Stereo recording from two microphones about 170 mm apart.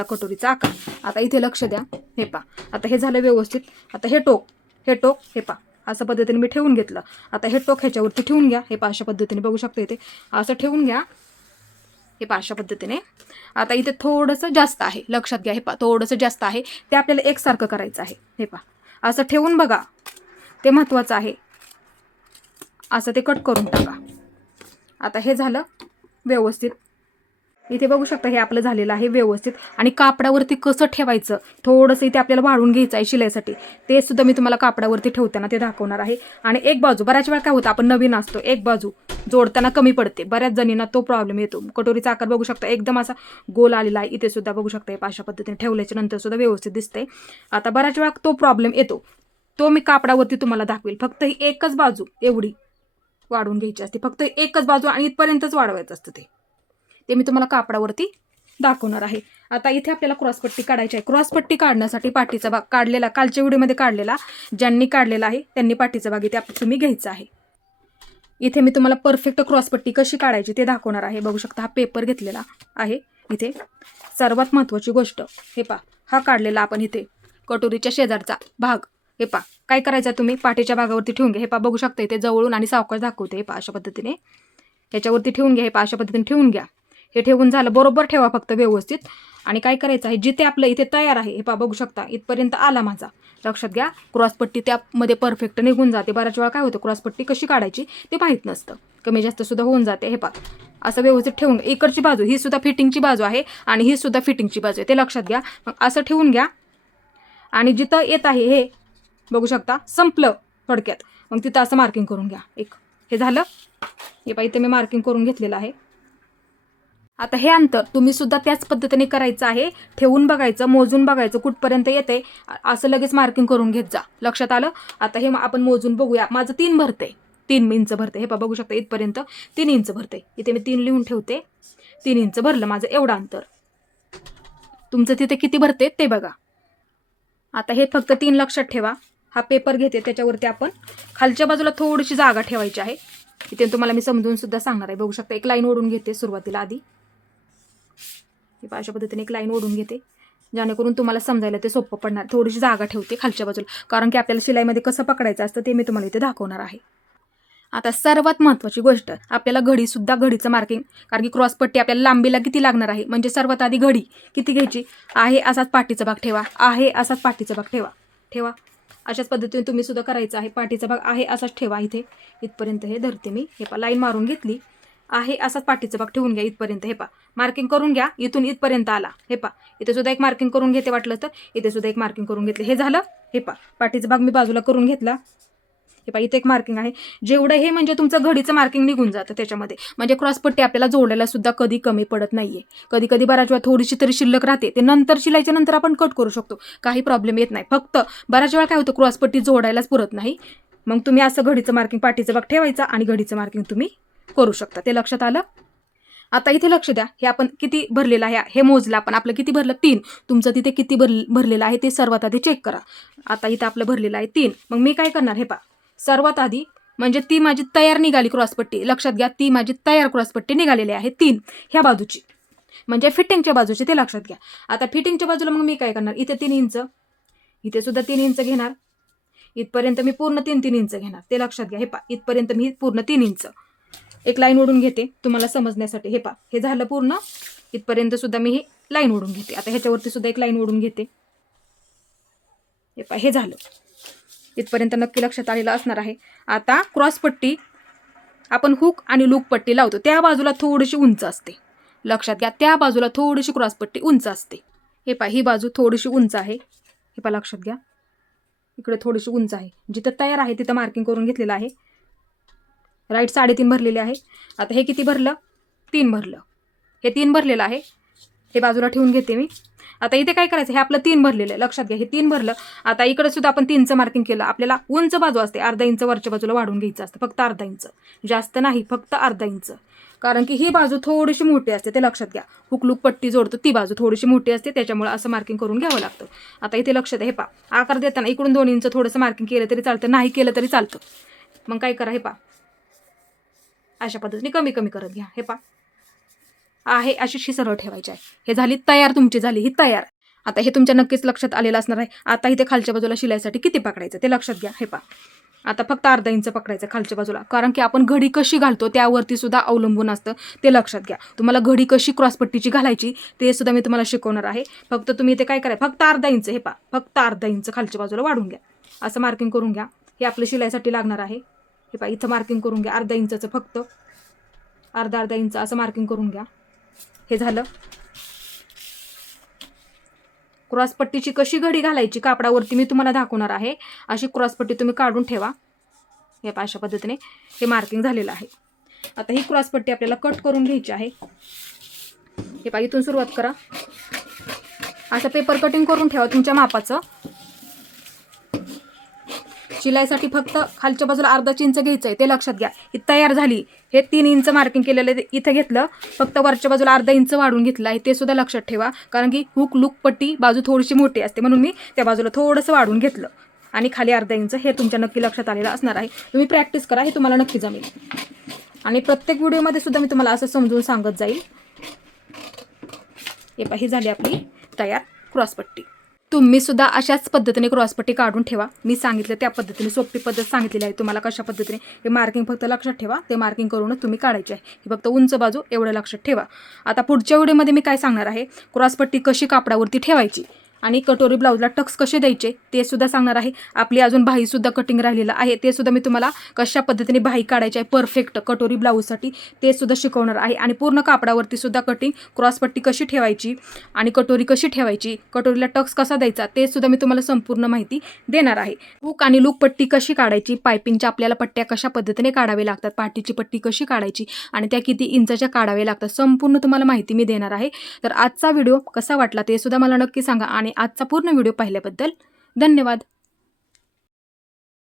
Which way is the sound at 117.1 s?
10° left (ahead or behind).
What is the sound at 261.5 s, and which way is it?
Speech, 10° left (ahead or behind).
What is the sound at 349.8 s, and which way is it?
Speech, 25° right (ahead or behind).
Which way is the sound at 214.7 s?
10° left (ahead or behind).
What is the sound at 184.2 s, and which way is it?
Speech, 25° left (ahead or behind).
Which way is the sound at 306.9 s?
5° left (ahead or behind).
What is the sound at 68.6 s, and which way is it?
Speech, 25° left (ahead or behind).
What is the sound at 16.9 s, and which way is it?
Speech, 15° left (ahead or behind).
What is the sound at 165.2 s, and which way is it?
A woman's voice, 5° left (ahead or behind).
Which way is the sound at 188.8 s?
5° left (ahead or behind).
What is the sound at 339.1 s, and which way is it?
Speech, 35° left (ahead or behind).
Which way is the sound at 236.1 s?
25° left (ahead or behind).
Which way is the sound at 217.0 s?
Centre (ahead or behind).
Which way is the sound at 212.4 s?
20° left (ahead or behind).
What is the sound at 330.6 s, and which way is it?
Speech, 10° left (ahead or behind).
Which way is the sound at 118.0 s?
25° left (ahead or behind).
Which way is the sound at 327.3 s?
15° left (ahead or behind).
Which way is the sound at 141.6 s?
Centre (ahead or behind).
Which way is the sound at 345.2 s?
15° right (ahead or behind).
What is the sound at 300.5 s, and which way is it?
Speech, centre (ahead or behind).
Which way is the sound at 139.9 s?
55° left (ahead or behind).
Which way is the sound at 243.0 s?
40° left (ahead or behind).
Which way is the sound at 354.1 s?
10° right (ahead or behind).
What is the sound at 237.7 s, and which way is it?
Speech, 5° left (ahead or behind).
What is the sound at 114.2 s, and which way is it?
Speech, 30° left (ahead or behind).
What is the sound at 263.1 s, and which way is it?
A woman's voice, 20° left (ahead or behind).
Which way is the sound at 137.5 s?
10° left (ahead or behind).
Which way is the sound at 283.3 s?
5° left (ahead or behind).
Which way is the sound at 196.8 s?
Centre (ahead or behind).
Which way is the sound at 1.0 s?
15° left (ahead or behind).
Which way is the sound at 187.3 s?
45° left (ahead or behind).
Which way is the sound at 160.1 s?
10° left (ahead or behind).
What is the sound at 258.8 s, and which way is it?
Speech, 25° right (ahead or behind).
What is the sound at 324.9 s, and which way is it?
Speech, 20° left (ahead or behind).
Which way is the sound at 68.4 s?
10° left (ahead or behind).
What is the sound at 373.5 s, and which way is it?
Speech, 35° left (ahead or behind).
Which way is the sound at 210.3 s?
20° left (ahead or behind).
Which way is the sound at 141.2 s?
5° left (ahead or behind).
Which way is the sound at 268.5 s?
15° right (ahead or behind).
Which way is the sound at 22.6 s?
10° left (ahead or behind).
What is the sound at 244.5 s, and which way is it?
Speech, centre (ahead or behind).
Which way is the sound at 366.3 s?
25° left (ahead or behind).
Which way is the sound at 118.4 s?
10° left (ahead or behind).